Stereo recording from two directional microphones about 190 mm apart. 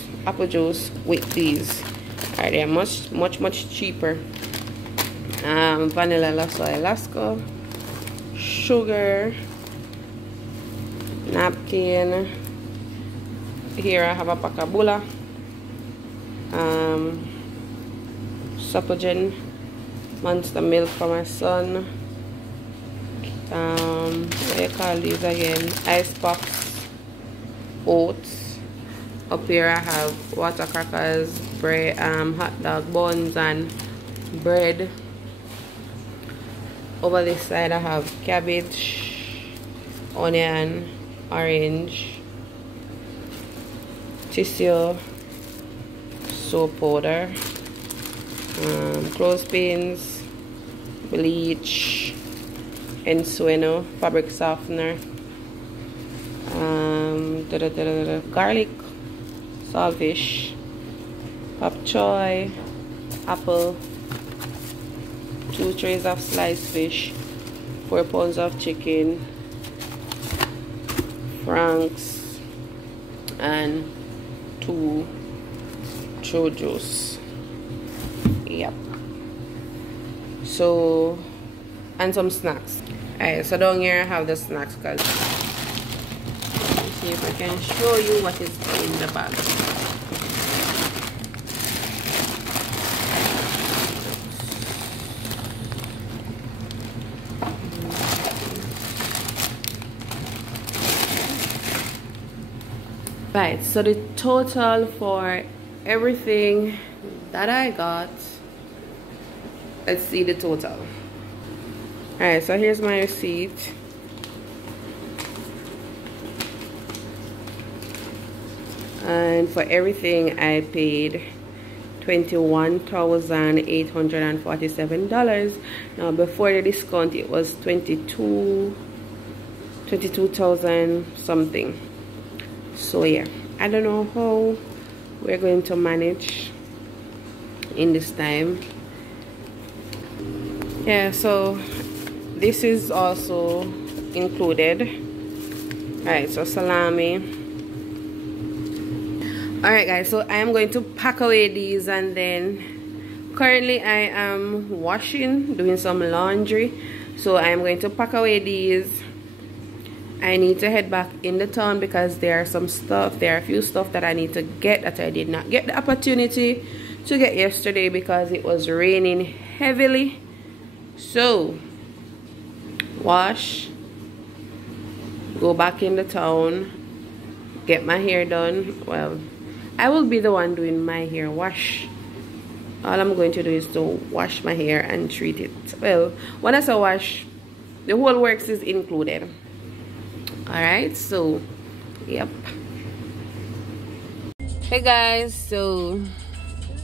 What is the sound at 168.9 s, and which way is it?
A woman's voice, 5° left (ahead or behind).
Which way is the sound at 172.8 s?
5° left (ahead or behind).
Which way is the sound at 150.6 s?
15° left (ahead or behind).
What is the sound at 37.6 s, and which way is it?
Speech, 10° left (ahead or behind).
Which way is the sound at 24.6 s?
5° left (ahead or behind).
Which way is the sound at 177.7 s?
5° left (ahead or behind).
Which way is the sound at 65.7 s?
5° left (ahead or behind).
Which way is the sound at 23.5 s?
5° left (ahead or behind).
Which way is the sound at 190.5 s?
10° left (ahead or behind).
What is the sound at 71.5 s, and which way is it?
Speech, 5° left (ahead or behind).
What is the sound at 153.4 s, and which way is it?
A woman's voice, 10° left (ahead or behind).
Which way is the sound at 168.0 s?
10° right (ahead or behind).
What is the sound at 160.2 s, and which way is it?
A woman's voice, 10° left (ahead or behind).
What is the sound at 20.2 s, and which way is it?
Speech, 5° left (ahead or behind).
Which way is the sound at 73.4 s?
10° right (ahead or behind).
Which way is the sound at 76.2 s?
Centre (ahead or behind).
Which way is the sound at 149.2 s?
20° left (ahead or behind).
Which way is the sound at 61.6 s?
5° left (ahead or behind).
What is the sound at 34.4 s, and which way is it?
Speech, 20° left (ahead or behind).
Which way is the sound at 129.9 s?
10° left (ahead or behind).